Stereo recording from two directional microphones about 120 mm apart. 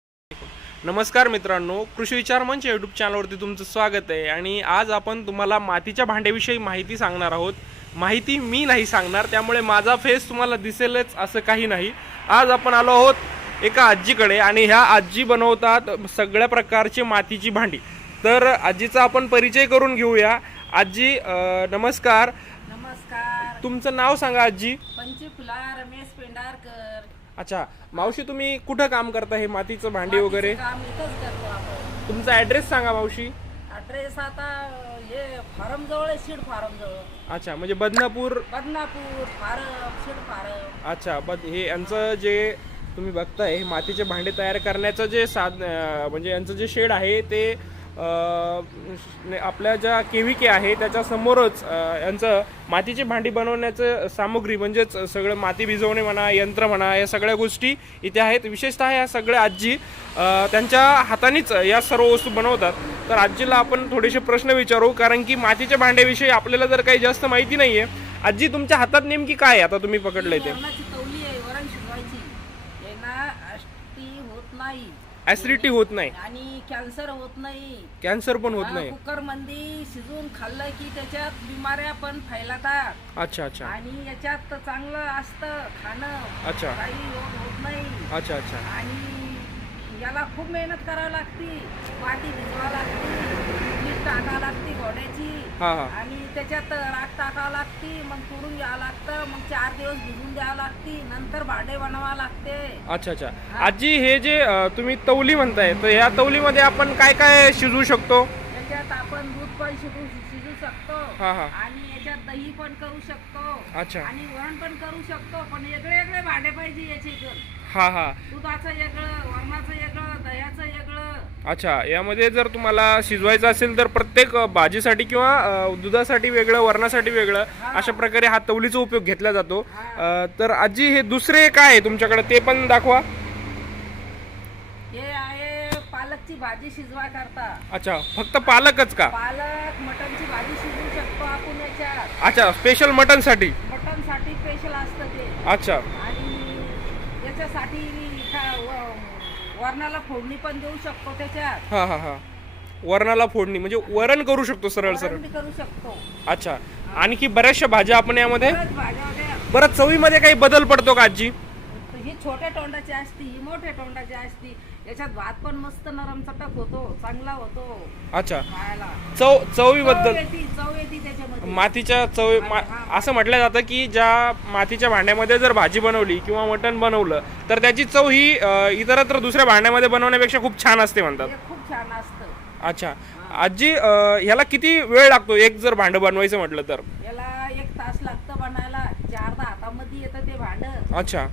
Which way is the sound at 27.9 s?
35° left (ahead or behind).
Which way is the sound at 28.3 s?
15° left (ahead or behind).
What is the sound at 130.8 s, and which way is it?
Speech, 40° left (ahead or behind).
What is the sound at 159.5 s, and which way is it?
A man's voice, 20° left (ahead or behind).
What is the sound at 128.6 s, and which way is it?
Speech, 35° left (ahead or behind).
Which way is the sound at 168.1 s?
5° left (ahead or behind).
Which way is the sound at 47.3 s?
5° left (ahead or behind).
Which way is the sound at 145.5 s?
Centre (ahead or behind).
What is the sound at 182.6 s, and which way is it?
Speech, 5° right (ahead or behind).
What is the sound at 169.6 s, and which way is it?
Speech, 10° right (ahead or behind).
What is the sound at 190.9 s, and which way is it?
Speech, 5° left (ahead or behind).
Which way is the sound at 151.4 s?
Centre (ahead or behind).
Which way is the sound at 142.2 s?
10° right (ahead or behind).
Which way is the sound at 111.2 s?
40° right (ahead or behind).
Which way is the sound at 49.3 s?
15° left (ahead or behind).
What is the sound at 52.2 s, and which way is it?
Speech, 10° right (ahead or behind).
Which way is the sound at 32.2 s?
20° left (ahead or behind).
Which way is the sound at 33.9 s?
Centre (ahead or behind).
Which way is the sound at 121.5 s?
5° right (ahead or behind).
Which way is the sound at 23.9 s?
20° left (ahead or behind).